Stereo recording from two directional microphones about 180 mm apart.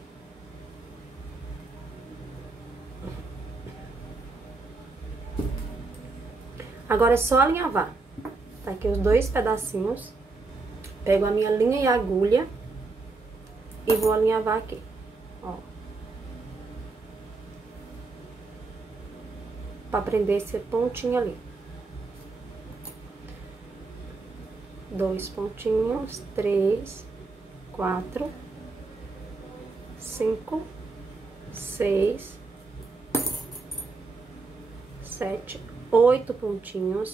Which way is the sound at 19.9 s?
10° right (ahead or behind).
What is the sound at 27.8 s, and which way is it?
A woman's voice, 10° right (ahead or behind).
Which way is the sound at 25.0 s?
15° right (ahead or behind).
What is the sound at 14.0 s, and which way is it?
A woman's voice, 15° right (ahead or behind).